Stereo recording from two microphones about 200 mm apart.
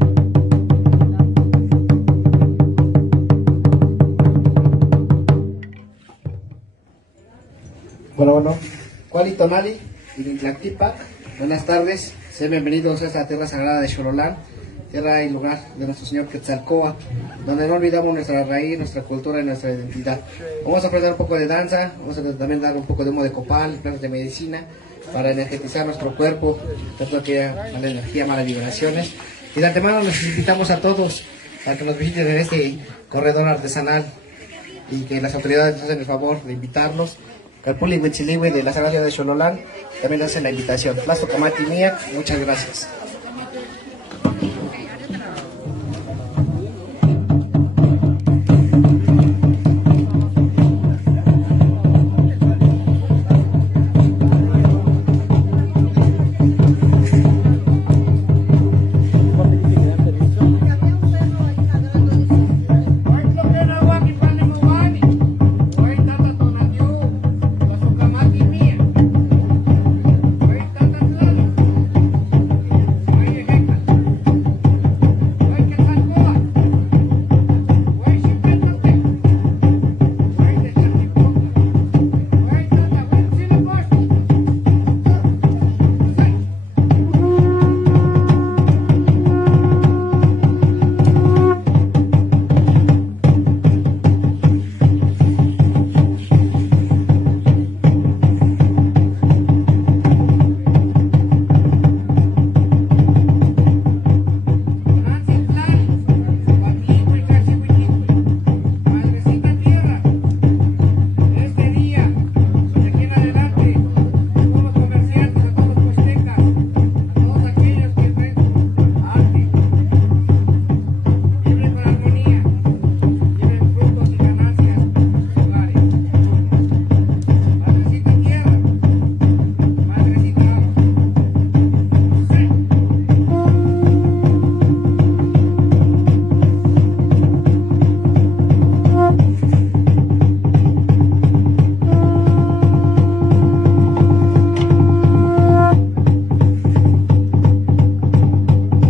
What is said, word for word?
Bueno, bueno, Kuali Tonali y Tlactipac, buenas tardes, sean bienvenidos a esta tierra sagrada de Xololán, tierra y lugar de nuestro Señor Quetzalcóatl, donde no olvidamos nuestra raíz, nuestra cultura y nuestra identidad. Vamos a aprender un poco de danza, vamos a también dar un poco de humo de copal, plantas de medicina, para energetizar nuestro cuerpo, tanto que haya mala energía, malas vibraciones. Y de antemano los invitamos a todos a que nos visiten en este corredor artesanal y que las autoridades nos hacen el favor de invitarnos. Calpuli Huitzilihui de la Sagrada de Xololán también hace la invitación. Plasto Comati Mía, muchas gracias.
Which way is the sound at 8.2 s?
35° left (ahead or behind).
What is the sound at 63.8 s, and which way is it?
Music, 35° left (ahead or behind).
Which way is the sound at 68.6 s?
35° left (ahead or behind).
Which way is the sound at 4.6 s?
20° right (ahead or behind).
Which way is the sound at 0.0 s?
30° right (ahead or behind).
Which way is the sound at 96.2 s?
40° left (ahead or behind).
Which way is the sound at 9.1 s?
35° left (ahead or behind).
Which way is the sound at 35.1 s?
55° left (ahead or behind).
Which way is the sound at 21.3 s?
55° left (ahead or behind).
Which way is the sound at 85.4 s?
35° left (ahead or behind).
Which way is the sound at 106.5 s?
35° left (ahead or behind).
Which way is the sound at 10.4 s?
55° left (ahead or behind).